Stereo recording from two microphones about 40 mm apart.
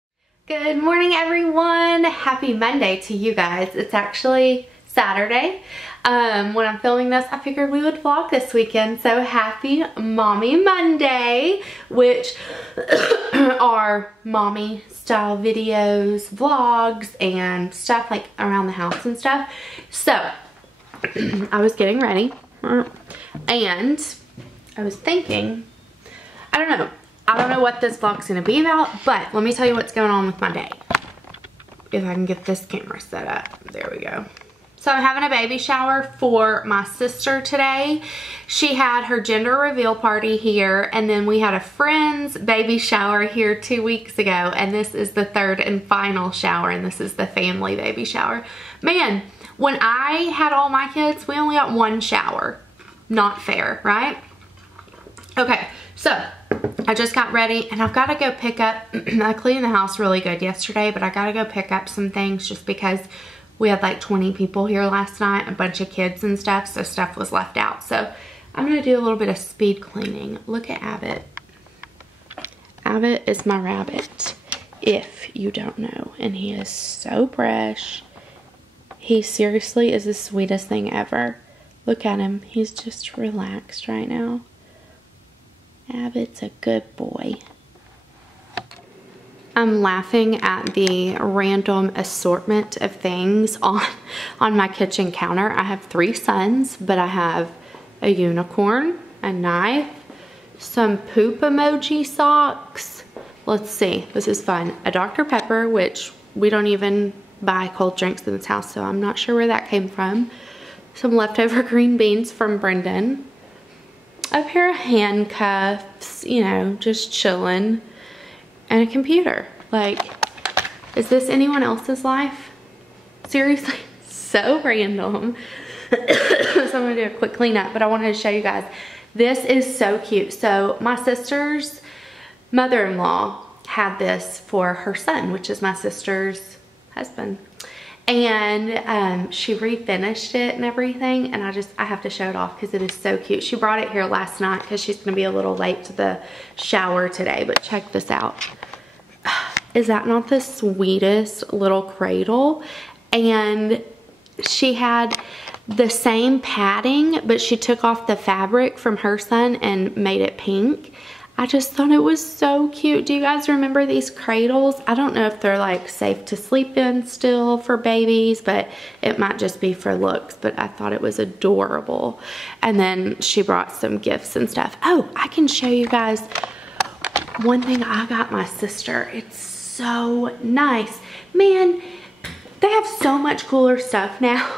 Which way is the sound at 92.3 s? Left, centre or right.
Centre.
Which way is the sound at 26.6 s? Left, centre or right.
Right.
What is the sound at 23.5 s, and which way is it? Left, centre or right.
A woman's voice, centre.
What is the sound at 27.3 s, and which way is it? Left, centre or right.
A woman's voice, centre.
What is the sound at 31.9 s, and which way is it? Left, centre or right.
A woman's voice, centre.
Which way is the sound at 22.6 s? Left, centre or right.
Right.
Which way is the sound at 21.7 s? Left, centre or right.
Right.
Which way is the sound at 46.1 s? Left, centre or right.
Centre.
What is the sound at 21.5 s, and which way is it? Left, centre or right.
A woman's voice, right.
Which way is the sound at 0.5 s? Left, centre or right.
Centre.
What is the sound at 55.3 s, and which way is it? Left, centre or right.
A woman's voice, centre.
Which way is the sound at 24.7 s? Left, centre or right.
Right.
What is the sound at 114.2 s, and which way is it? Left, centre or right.
Speech, centre.